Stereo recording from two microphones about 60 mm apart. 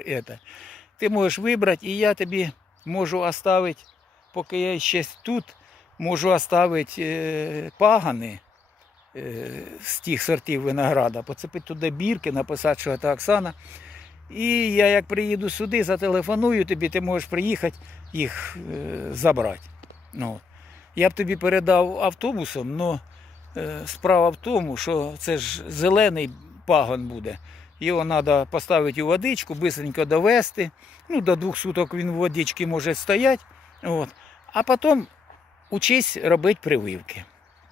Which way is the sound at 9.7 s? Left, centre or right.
Right.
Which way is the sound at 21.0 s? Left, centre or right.
Right.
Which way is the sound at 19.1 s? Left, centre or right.
Right.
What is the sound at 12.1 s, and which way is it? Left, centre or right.
Speech, centre.